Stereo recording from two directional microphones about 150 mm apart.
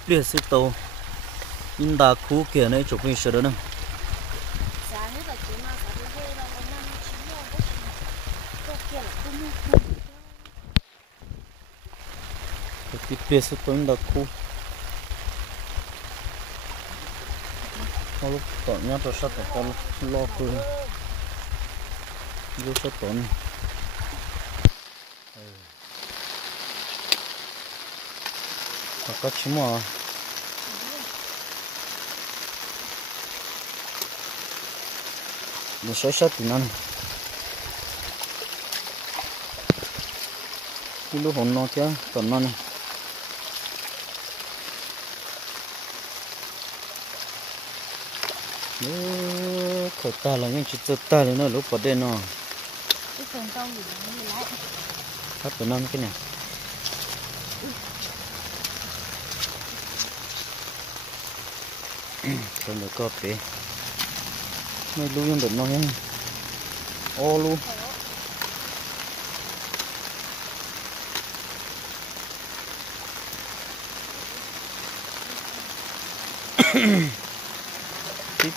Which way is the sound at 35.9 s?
15° right (ahead or behind).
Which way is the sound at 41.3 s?
20° right (ahead or behind).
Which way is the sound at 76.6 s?
5° right (ahead or behind).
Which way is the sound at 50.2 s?
5° right (ahead or behind).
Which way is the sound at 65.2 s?
20° right (ahead or behind).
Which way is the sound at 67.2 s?
20° right (ahead or behind).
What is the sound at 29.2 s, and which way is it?
Speech, 10° left (ahead or behind).